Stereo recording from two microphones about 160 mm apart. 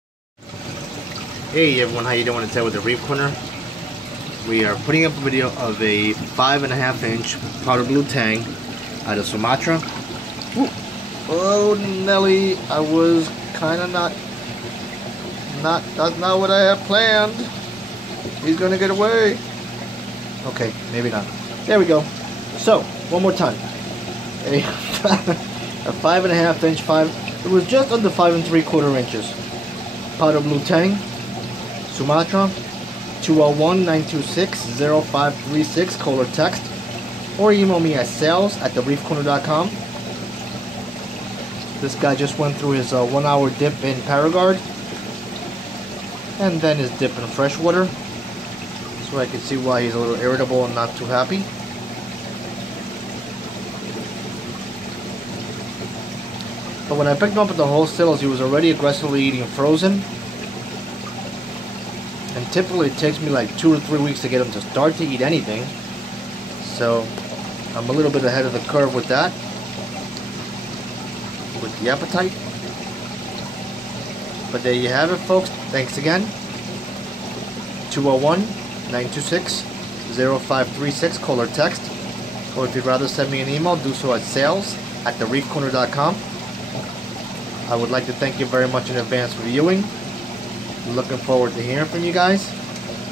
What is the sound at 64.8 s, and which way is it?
Speech, 5° right (ahead or behind).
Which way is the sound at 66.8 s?
5° right (ahead or behind).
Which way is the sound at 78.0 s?
5° right (ahead or behind).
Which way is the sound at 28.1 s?
5° right (ahead or behind).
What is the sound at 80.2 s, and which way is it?
Speech, 5° right (ahead or behind).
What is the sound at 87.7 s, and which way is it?
Speech, 5° right (ahead or behind).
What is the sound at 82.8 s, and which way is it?
Speech, 5° right (ahead or behind).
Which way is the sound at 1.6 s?
20° left (ahead or behind).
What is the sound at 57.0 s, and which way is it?
Speech, 5° right (ahead or behind).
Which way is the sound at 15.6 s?
5° left (ahead or behind).